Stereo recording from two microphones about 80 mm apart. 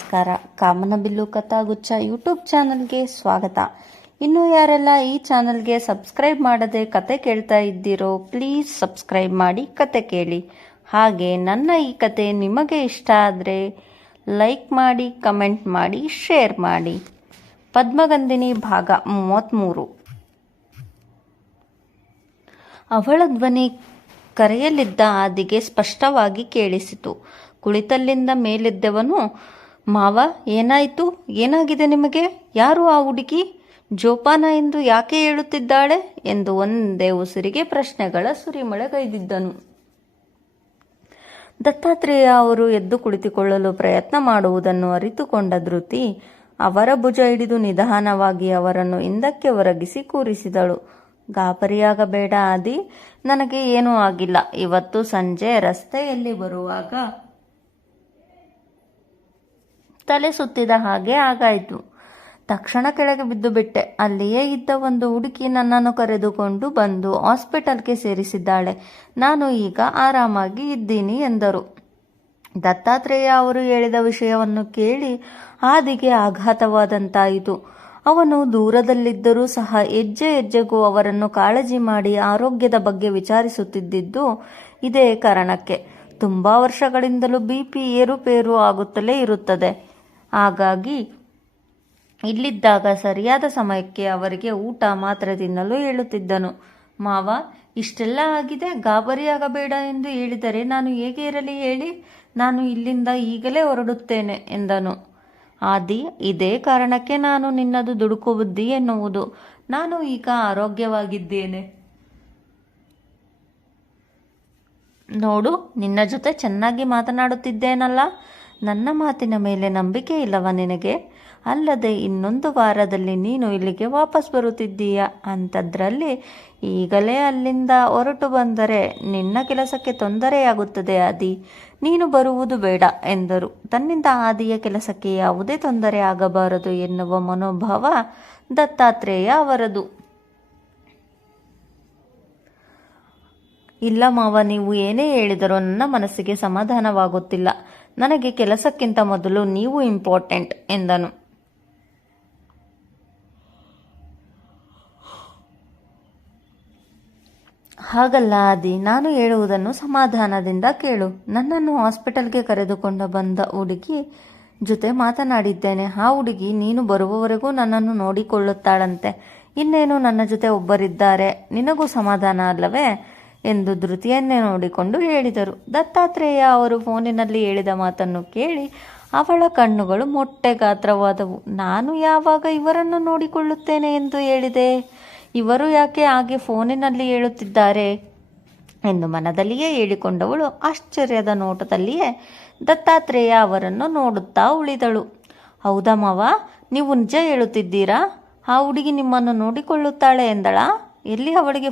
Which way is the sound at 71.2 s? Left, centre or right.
Centre.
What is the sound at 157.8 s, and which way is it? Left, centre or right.
A woman's voice, left.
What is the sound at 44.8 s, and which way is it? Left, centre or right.
A woman's voice, left.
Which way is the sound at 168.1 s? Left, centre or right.
Left.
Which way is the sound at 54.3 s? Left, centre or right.
Centre.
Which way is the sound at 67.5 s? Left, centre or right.
Left.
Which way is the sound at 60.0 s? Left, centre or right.
Left.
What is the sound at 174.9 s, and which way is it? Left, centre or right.
A woman's voice, centre.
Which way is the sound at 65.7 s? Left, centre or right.
Centre.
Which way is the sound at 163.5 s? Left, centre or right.
Left.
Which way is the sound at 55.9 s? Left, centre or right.
Left.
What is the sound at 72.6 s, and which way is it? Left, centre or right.
A woman's voice, centre.